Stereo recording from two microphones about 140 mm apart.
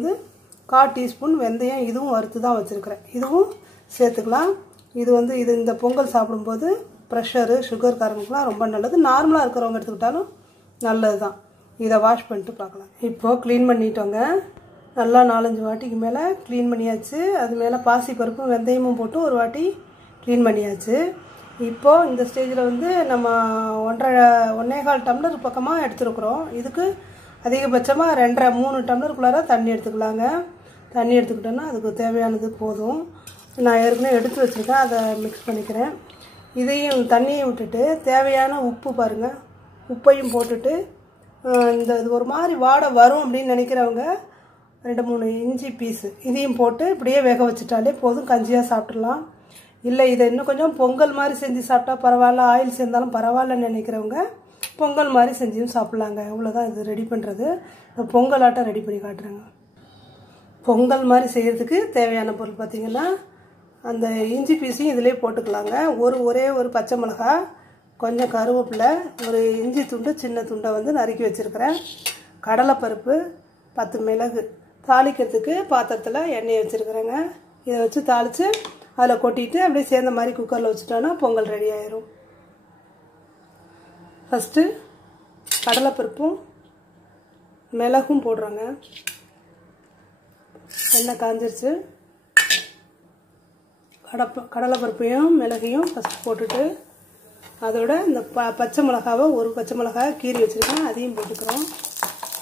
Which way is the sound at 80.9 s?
15° left (ahead or behind).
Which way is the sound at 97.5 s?
10° left (ahead or behind).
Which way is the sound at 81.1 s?
5° left (ahead or behind).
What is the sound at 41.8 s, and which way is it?
A man's voice, 30° left (ahead or behind).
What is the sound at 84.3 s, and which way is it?
Speech, 15° left (ahead or behind).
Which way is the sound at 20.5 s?
10° left (ahead or behind).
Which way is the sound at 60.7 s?
15° left (ahead or behind).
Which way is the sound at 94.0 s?
20° left (ahead or behind).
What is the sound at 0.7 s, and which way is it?
A woman's voice, 25° left (ahead or behind).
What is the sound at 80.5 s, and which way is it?
Speech, 30° left (ahead or behind).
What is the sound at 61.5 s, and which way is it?
A woman's voice, 15° left (ahead or behind).